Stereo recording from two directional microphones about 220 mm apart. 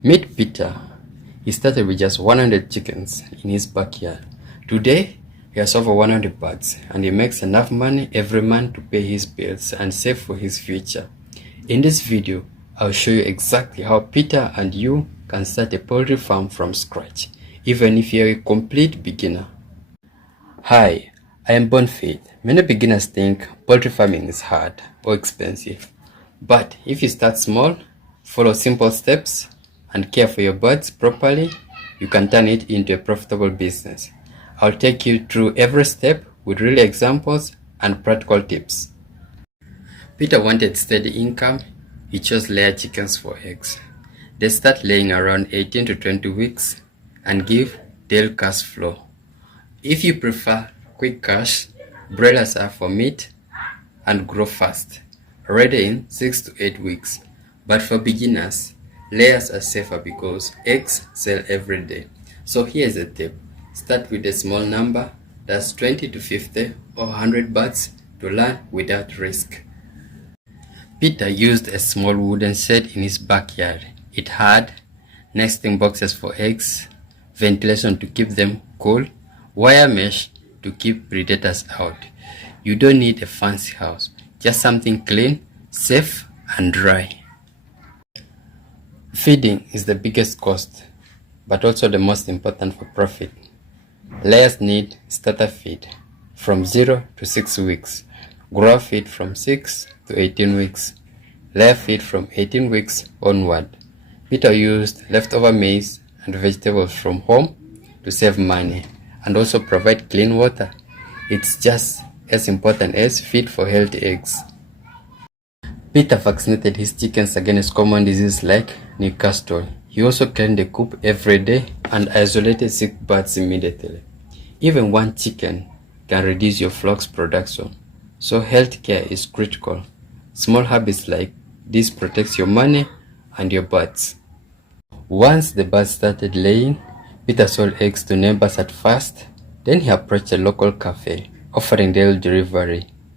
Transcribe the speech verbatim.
Meet Peter. He started with just one hundred chickens in his backyard. Today, he has over one hundred birds and he makes enough money every month to pay his bills and save for his future. In this video, I'll show you exactly how Peter and you can start a poultry farm from scratch, even if you're a complete beginner. Hi, I am Bonfaith. Many beginners think poultry farming is hard or expensive, but if you start small, follow simple steps, and care for your birds properly, you can turn it into a profitable business. I'll take you through every step with real examples and practical tips. Peter wanted steady income. He chose layer chickens for eggs. They start laying around eighteen to twenty weeks and give daily cash flow. If you prefer quick cash, broilers are for meat and grow fast, ready in six to eight weeks. But for beginners, layers are safer because eggs sell every day. So here's a tip. Start with a small number, that's twenty to fifty or one hundred birds, to learn without risk. Peter used a small wooden shed in his backyard. It had nesting boxes for eggs, ventilation to keep them cool, wire mesh to keep predators out. You don't need a fancy house, just something clean, safe and dry. Feeding is the biggest cost, but also the most important for profit. Layers need starter feed from zero to six weeks, grower feed from six to eighteen weeks, layer feed from eighteen weeks onward. Peter used leftover maize and vegetables from home to save money and also provide clean water. It's just as important as feed for healthy eggs. Peter vaccinated his chickens against common diseases like Newcastle. He also cleaned the coop every day and isolated sick birds immediately. Even one chicken can reduce your flock's production, so healthcare is critical. Small habits like this protects your money and your birds. Once the birds started laying, Peter sold eggs to neighbors at first. Then he approached a local cafe, offering daily delivery.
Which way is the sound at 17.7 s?
30° right (ahead or behind).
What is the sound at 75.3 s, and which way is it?
Speech, 35° right (ahead or behind).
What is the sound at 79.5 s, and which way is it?
Speech, 35° right (ahead or behind).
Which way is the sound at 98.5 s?
30° right (ahead or behind).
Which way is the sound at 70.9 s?
40° right (ahead or behind).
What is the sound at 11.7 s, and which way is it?
Speech, 30° right (ahead or behind).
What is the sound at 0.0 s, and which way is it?
Speech, 25° right (ahead or behind).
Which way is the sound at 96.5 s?
30° right (ahead or behind).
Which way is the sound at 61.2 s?
50° right (ahead or behind).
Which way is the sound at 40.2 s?
45° right (ahead or behind).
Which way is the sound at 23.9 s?
25° right (ahead or behind).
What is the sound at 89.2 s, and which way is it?
Speech, 30° right (ahead or behind).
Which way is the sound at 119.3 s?
20° right (ahead or behind).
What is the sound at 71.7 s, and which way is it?
Speech, 40° right (ahead or behind).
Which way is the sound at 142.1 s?
20° right (ahead or behind).